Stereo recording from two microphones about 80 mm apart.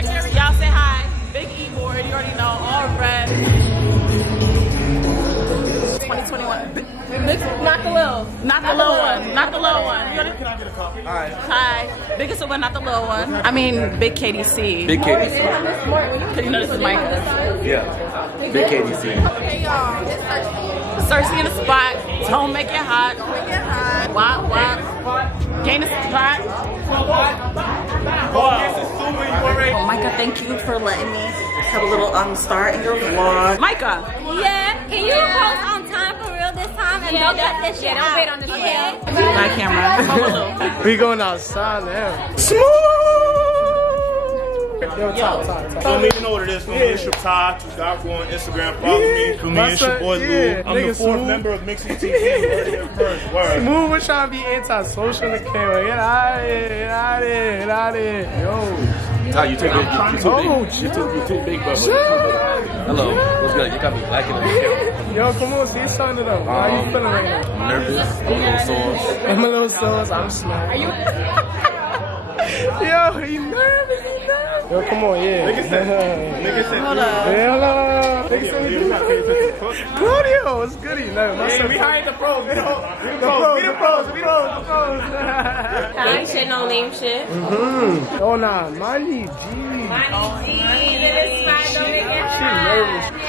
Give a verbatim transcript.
Y'all say hi. Big E board, you already know, all red. twenty twenty-one. Not the little, not the little one, not the little one. Can I get a coffee? All right. Hi. Biggest one, not the little one. I mean, Big K D C. Big K D C. Because you know this is Mike. Yeah. Big K D C. Hey y'all, it's Cersei. Cersei in the spot. Don't make it hot. Don't make it hot. Wop, wop. Gain the spot. Oh, Micah, thank you for letting me have a little um start in your vlog. Micah. Yeah. Can you post on time for real this time and yeah, don't cut this shit out? Wait on this yeah. My camera. We going outside now. Smooth. Yo, talk, talk, talk. Don't even know what it is. For me, it's your Todd. You got go on Instagram. Follow me. For me, it's your boy Lou. I'm the fourth smooth. member of Mixing T V. Smooth was trying to be anti-social in the camera. Get out of here. Get out of here. Get out of here. Yo. Nah, you too big. You too big. Oh, you too, you too big, brother. Hello. What's good? You got me lacking in the camera. Yo, come on, say something though. How are you feeling right now? I'm nervous. I'm a little sore. I'm a little sore. I'm smart. Are you? Yo, he nervous. Yo, come on, yeah. Nigga said, nigga said, hold up. Yeah, hold up. Nigga said, Claudio, what's goody? No, hey, we hired the pros. We the pros. We the pros. We the pros. We the pros. I ain't shit, no name shit. Mm-hmm. Oh, nah, Money G. Money G. She's nervous.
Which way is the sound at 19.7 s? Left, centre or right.
Centre.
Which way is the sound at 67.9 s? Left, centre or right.
Right.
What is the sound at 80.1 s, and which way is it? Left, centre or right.
A woman's voice, centre.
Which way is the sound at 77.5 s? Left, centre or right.
Right.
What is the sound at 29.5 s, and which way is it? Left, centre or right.
Speech, left.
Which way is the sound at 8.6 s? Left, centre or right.
Left.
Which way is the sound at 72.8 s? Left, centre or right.
Centre.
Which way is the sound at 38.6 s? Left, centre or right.
Right.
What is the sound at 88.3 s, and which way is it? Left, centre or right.
A woman's voice, left.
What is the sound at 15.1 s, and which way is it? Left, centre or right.
Speech, right.